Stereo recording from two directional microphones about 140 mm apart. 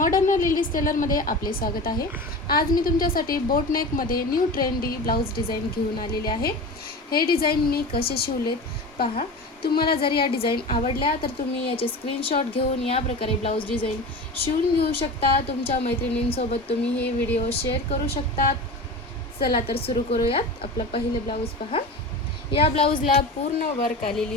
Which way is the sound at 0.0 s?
75° left (ahead or behind).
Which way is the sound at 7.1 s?
90° left.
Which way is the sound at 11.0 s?
40° left (ahead or behind).